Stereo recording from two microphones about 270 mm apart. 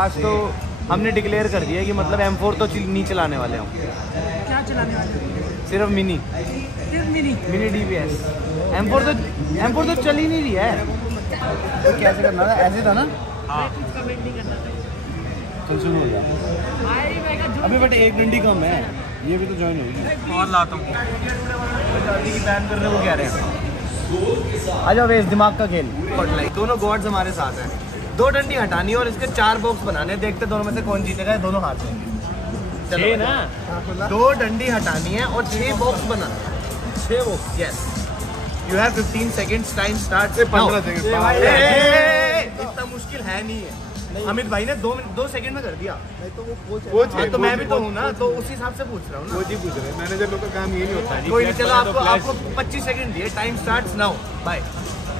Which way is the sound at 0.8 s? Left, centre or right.
Centre.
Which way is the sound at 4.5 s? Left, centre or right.
Left.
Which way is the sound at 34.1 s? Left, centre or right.
Centre.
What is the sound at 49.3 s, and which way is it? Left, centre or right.
Speech, centre.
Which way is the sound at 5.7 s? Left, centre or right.
Centre.